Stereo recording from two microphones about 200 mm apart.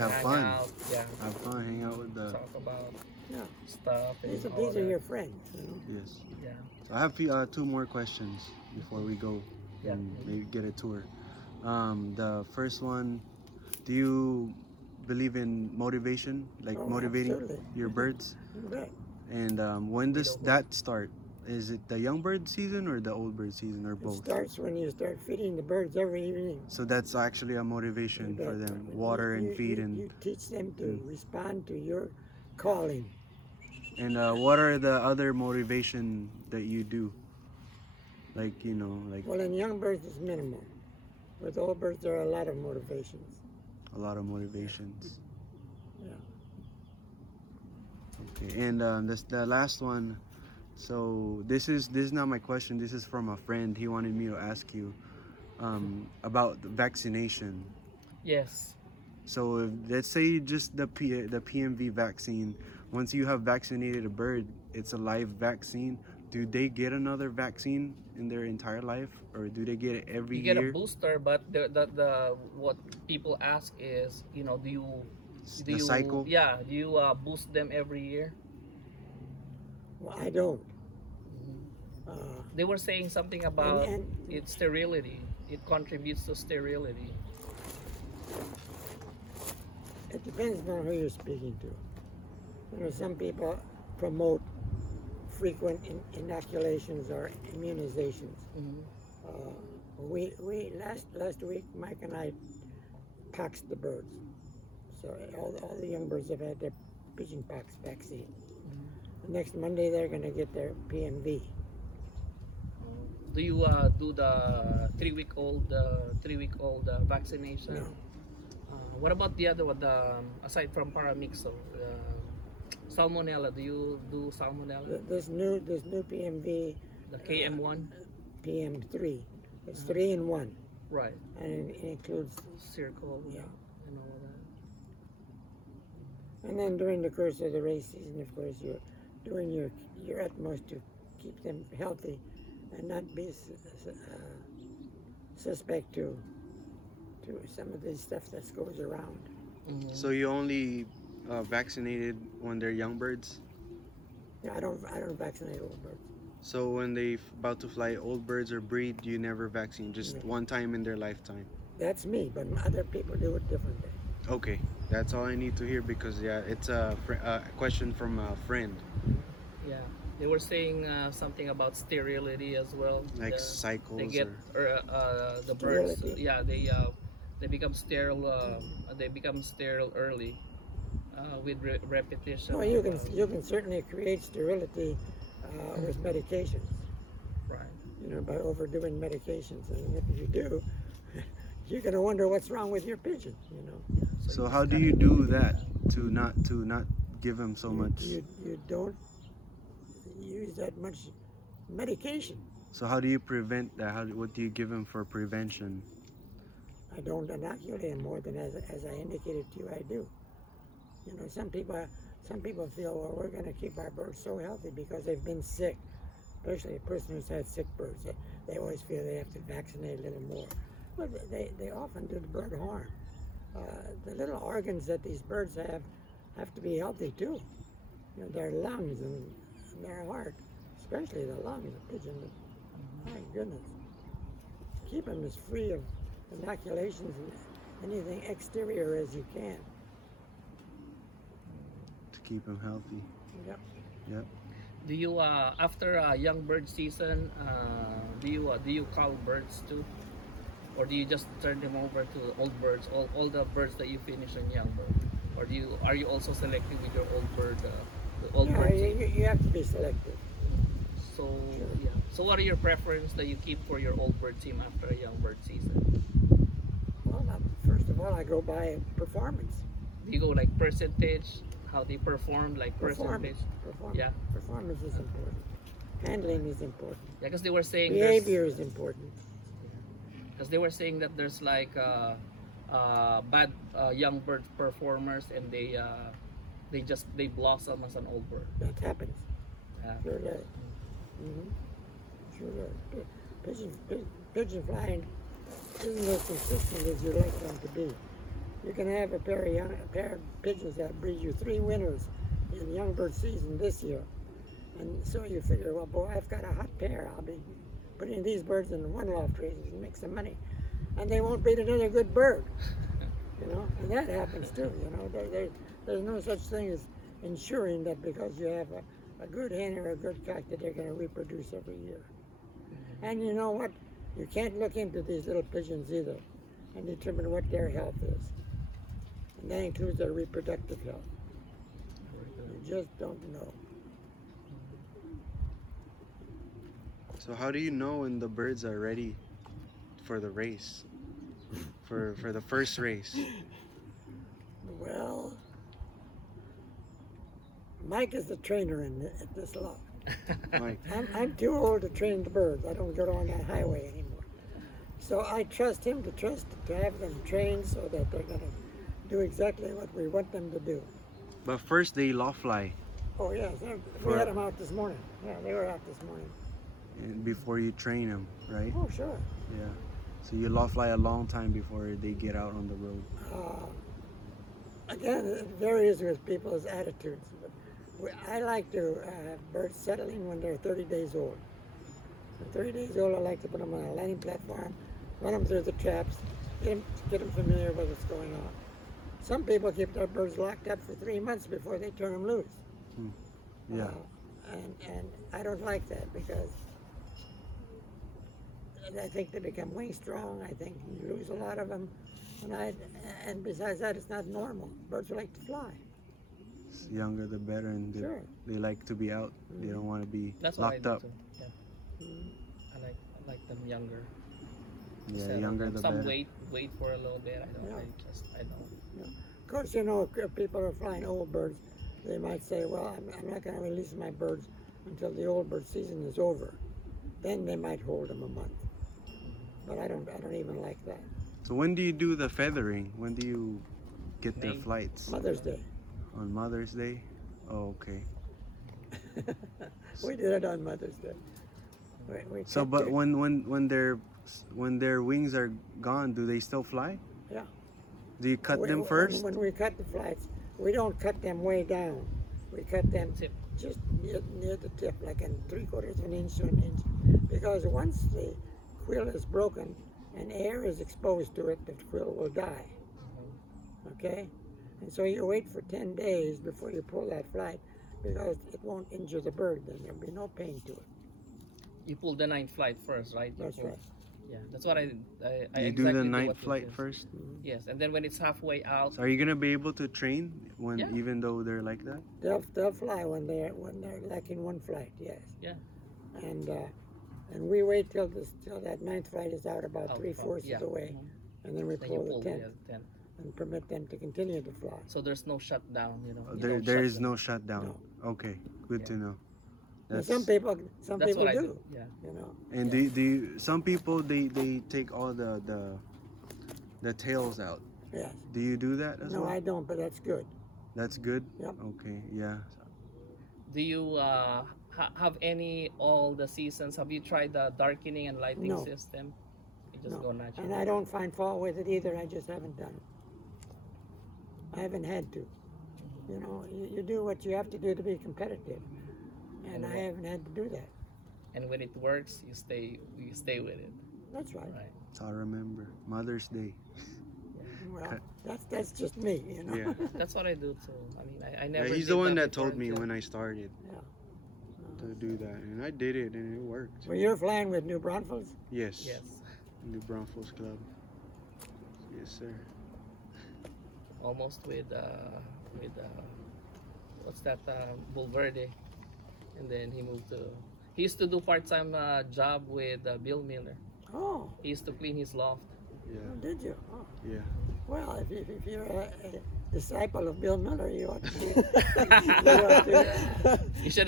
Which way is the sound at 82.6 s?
50° right (ahead or behind).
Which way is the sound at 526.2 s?
5° right (ahead or behind).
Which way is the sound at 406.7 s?
15° right (ahead or behind).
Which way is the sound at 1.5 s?
15° right (ahead or behind).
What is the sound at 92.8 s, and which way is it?
Speech, centre (ahead or behind).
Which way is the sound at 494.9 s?
50° right (ahead or behind).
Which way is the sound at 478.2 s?
50° right (ahead or behind).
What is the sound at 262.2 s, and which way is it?
Speech, 50° right (ahead or behind).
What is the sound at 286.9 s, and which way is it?
Speech, 50° right (ahead or behind).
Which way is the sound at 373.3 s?
Centre (ahead or behind).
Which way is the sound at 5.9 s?
15° right (ahead or behind).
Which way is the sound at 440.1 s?
Centre (ahead or behind).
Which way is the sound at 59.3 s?
15° right (ahead or behind).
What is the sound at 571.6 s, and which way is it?
Speech, 50° right (ahead or behind).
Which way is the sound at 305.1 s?
Centre (ahead or behind).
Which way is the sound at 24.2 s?
Centre (ahead or behind).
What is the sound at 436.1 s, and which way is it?
Speech, 15° right (ahead or behind).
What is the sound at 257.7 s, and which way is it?
Speech, 55° right (ahead or behind).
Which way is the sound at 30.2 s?
Centre (ahead or behind).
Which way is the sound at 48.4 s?
15° right (ahead or behind).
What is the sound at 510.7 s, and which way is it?
Speech, 15° right (ahead or behind).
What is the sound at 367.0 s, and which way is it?
Speech, 15° right (ahead or behind).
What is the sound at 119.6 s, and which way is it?
Speech, 50° right (ahead or behind).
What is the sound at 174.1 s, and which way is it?
Speech, 55° right (ahead or behind).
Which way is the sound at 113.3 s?
50° right (ahead or behind).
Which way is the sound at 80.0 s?
5° right (ahead or behind).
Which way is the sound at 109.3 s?
Centre (ahead or behind).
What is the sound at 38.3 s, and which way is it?
Speech, 15° right (ahead or behind).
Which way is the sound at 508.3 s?
15° right (ahead or behind).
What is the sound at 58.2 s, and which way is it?
Speech, 50° right (ahead or behind).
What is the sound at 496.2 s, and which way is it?
Speech, 15° right (ahead or behind).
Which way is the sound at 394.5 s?
Centre (ahead or behind).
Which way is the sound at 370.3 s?
15° right (ahead or behind).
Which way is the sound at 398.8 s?
Centre (ahead or behind).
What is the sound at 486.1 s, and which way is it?
Speech, centre (ahead or behind).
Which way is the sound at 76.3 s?
50° right (ahead or behind).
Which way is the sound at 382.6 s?
Centre (ahead or behind).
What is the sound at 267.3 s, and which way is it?
Speech, centre (ahead or behind).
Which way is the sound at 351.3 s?
Centre (ahead or behind).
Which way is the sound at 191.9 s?
Centre (ahead or behind).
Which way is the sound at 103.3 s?
5° right (ahead or behind).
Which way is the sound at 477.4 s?
50° right (ahead or behind).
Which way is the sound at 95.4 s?
Centre (ahead or behind).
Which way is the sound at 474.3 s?
50° right (ahead or behind).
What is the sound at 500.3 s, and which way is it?
Speech, centre (ahead or behind).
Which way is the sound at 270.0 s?
50° right (ahead or behind).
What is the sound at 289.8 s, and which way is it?
Speech, 50° right (ahead or behind).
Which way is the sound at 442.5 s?
15° right (ahead or behind).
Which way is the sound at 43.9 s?
15° right (ahead or behind).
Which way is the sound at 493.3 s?
5° right (ahead or behind).